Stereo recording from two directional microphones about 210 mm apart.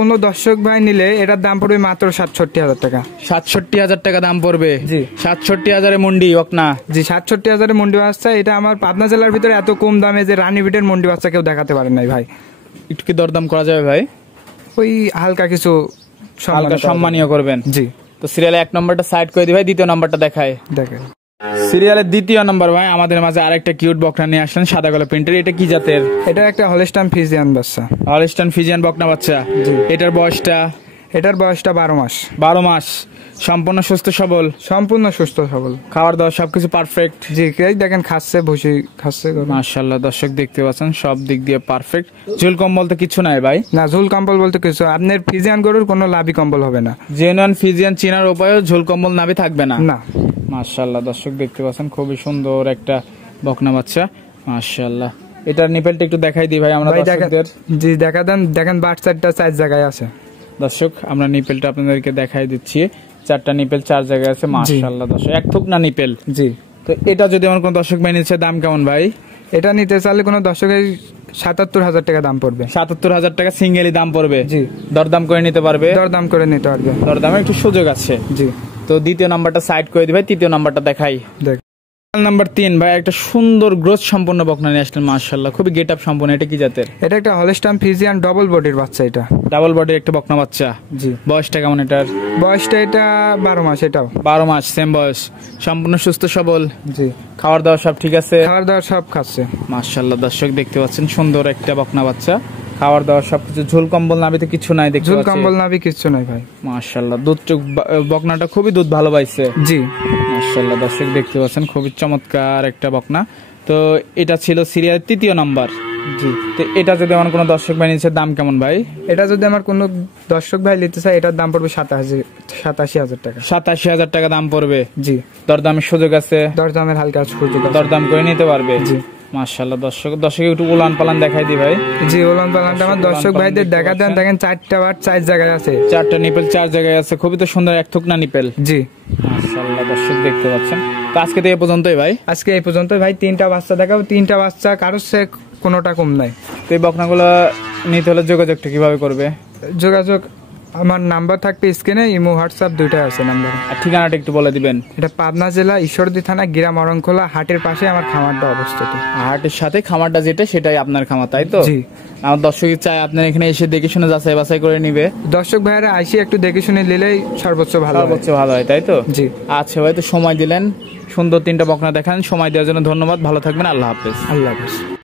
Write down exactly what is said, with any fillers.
কোনো দর্শক ভাই নিলে এটার দাম পড়বে মাত্র সাতষট্টি হাজার টাকা। সাতষট্টি হাজার টাকা দাম পড়বে। জি সাতষট্টি হাজারে মন্ডি বকনা। জি সাতষট্টি হাজারে মন্ডি বাচ্চা। এটা আমার পাবনা জেলার ভিতরে এত কম দামে যে রানী বিটের মন্ডি বাচ্চা কেউ দেখাতে পারে নাই ভাই। একটু কি দরদাম করা যাবে ভাই? ওই হালকা কিছু হালকা সম্মানীয় করবেন। জি তো সিরিয়ালে এক নম্বরটা সাইড করে দি ভাই, দ্বিতীয় নম্বরটা দেখায়। দেখেন সিরিয়ালের দ্বিতীয় নম্বর ভাই আমাদের মাঝে আরেকটা কিউট বকনা নিয়ে আসলেন সাদা কালো প্রিন্টের। এটা কি জাতের? এটা একটা হলস্টাইন ফ্রিজিয়ান বাচ্চা। হলস্টাইন ফ্রিজিয়ান বকনা বাচ্চা। এটার বয়সটা? এটার বয়সটা বারো মাস। বারো মাস সম্পূর্ণ সুস্থ সবল? সম্পূর্ণ সুস্থ সবল, খাবার দাওয়া সবকিছু পারফেক্ট। জি দেখেন খাচ্ছে, বসে খাচ্ছে। মাশাআল্লাহ দর্শক দেখতে পাচ্ছেন সব দিক দিয়ে পারফেক্ট। ঝুল কম্বল তো কিছু নাই ভাই? না ঝুল কম্বল বলতে কিছু, আপনার ফ্রিজিয়ান গরুর কোনো লাভি কম্বল হবে না। জেনুইন ফ্রিজিয়ান চিনার উপায়ও ঝুল কম্বল নাভি থাকবে না। না মাশাআল্লাহ দর্শক দেখতে পাচ্ছেন খুবই সুন্দর একটা বকনা বাচ্চা মাশাআল্লাহ। এটার নিপেলটা একটু দেখাই দিই ভাই আমরা দর্শকদের। জি দেখা দেন, দেখেন বাচ্চাটা চার জায়গায় আছে। দর্শক আমরা নিপেলটা আপনাদেরকে দেখাই দিচ্ছি, চারটা নিপেল চার জায়গায় আছে মাশাআল্লাহ দর্শক, এক থুক না নিপেল। জি তো এটা যদি আমার কোন দর্শক ভাই নিচ্ছে দাম কেমন ভাই? এটা নিতে চাইলে কোন দর্শকের সাতাত্তর হাজার টাকা দাম পড়বে। সাতাত্তর হাজার টাকা সিঙ্গেলি দাম পড়বে। জি দরদাম করে নিতে পারবে? দরদাম করে নিতে পারবে, দরদামে একটু সুযোগ আছে। জি তো দ্বিতীয় নাম্বারটা সাইড করে দি ভাই, তৃতীয় নাম্বারটা দেখাই। দেখ নাম্বার তিন ভাই একটা সুন্দর গ্রোথ সম্পন্ন বকনা নিয়ে আসলেন মাশাআল্লাহ, খুবই গেট আপ সম্পন্ন। এটা কি জাতের? এটা একটা হলস্টাইন ফ্রিজিয়ান ডাবল বডির বাচ্চা। এটা ডাবল বডির একটা বকনা বাচ্চা। জি বয়সটা কেমন এটার? বয়সটা এটা বারো মাস। এটাও বারো মাস সেম বয়স, সম্পূর্ণ সুস্থ সবল। জি খাবার দাওয়া সব ঠিক আছে? খাবার দাওয়া সব খাচ্ছে মাশাআল্লাহ দর্শক দেখতে পাচ্ছেন সুন্দর একটা বকনা বাচ্চা, খাবার দাওয়া সবকিছু। ঝুল কম্বল নাভিতে কিছু নাই দেখতে পাচ্ছেন? ঝুল কম্বল নাভি কিছু নাই ভাই মাশাআল্লাহ। দুধ বকনাটা খুবই দুধ ভালো পাইছে। জি মাশাআল্লাহ দর্শক দেখতে পাচ্ছেন খুবই চমৎকার একটা বকনা। তো এটা ছিল সিরিয়ালের তৃতীয় নাম্বার। জি তো এটা যদি আমার কোনো দর্শক ভাই নিচ্ছে দাম কেমন ভাই? এটা যদি আমার কোনো দর্শক ভাই নিতে চায় এটার দাম পড়বে সাতাশি সাতাশি হাজার টাকা। সাতাশি হাজার টাকা দাম পড়বে। জি দরদামের সুযোগ আছে? দরদামের হালকা সুযোগ, দরদাম করে নিতে পারবে। জি মাশাআল্লাহ দর্শক দর্শক একটু উলান পালান দেখাই দি ভাই। জি উলান পালানটা আমার দর্শক ভাইদের দেখা দেন। দেখেন চারটা বাট চার জায়গায় আছে, চারটা নিপেল চার জায়গায় আছে, খুবই তো সুন্দর এক থুক না নিপেল। জি মাশাআল্লাহ দর্শক দেখতে পাচ্ছেন। তো আজকে তো এই পর্যন্তই ভাই। আজকে এই পর্যন্তই ভাই। তিনটা বাচ্চা দেখাবো, তিনটা বাচ্চা কারোর সে কোনোটা কম নাই। তো এই বকনাগুলো নিতে হলে যোগাযোগটা কিভাবে করবে? যোগাযোগ আমার নাম্বার থাকবে স্ক্রিনে, ইমো হোয়াটসঅ্যাপ দুইটাই আছে নাম্বার। আর ঠিকানাটা একটু বলে দিবেন। এটা পাবনা জেলা ঈশ্বরদী থানা গ্রাম অরংখোলা হাটের পাশে আমার খামারটা অবস্থিত। হাটের সাথে খামারটা যেটা সেটাই আপনার খামার তাই তো? জি আমার দর্শক চাই আপনার এখানে এসে দেখে শুনে যাচাই বাছাই করে নিবে। দর্শক ভাইরা আইসি একটু দেখে শুনে নিলেই সর্বোচ্চ ভালো সর্বোচ্চ ভালো হয় তাই তো? জি আচ্ছা ভাই, তো সময় দিলেন, সুন্দর তিনটা বকনা দেখান, সময় দেওয়ার জন্য ধন্যবাদ। ভালো থাকবেন, আল্লাহ হাফেজ। আল্লাহ হাফেজ।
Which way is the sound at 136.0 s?
35° left (ahead or behind).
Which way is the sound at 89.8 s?
40° left (ahead or behind).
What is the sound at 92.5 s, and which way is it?
Speech, 50° left (ahead or behind).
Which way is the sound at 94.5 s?
35° left (ahead or behind).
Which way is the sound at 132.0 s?
50° left (ahead or behind).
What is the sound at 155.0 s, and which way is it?
Speech, 60° left (ahead or behind).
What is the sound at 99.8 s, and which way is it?
Speech, 35° left (ahead or behind).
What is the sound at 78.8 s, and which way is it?
Speech, 15° left (ahead or behind).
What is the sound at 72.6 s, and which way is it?
Speech, 20° left (ahead or behind).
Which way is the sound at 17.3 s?
5° left (ahead or behind).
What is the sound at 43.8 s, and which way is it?
Speech, 50° left (ahead or behind).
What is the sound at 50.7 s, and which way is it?
Speech, 10° right (ahead or behind).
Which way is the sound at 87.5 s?
50° left (ahead or behind).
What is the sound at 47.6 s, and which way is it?
Speech, 35° left (ahead or behind).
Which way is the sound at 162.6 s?
30° left (ahead or behind).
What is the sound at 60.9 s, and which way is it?
Speech, 35° left (ahead or behind).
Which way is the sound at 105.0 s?
45° left (ahead or behind).